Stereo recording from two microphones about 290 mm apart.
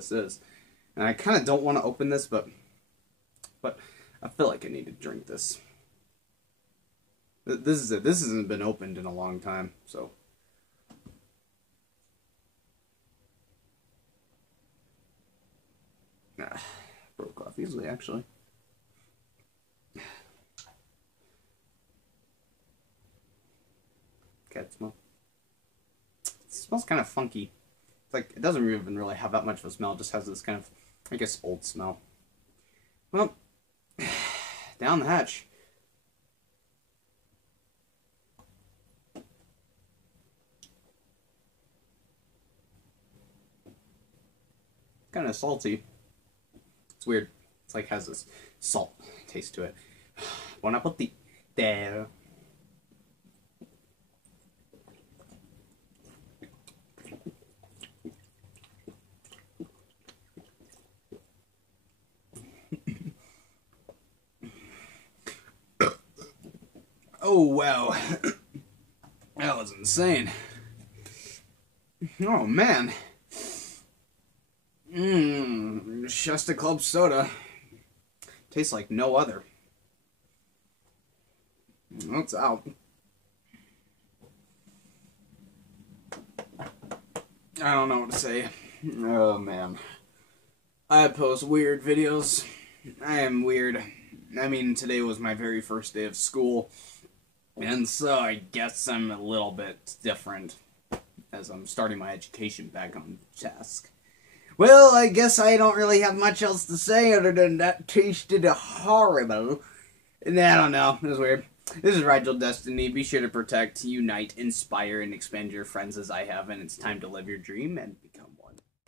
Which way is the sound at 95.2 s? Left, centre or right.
Right.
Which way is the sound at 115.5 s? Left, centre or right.
Centre.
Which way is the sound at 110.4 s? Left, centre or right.
Right.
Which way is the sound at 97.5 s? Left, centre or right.
Right.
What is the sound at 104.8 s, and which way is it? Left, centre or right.
Speech, centre.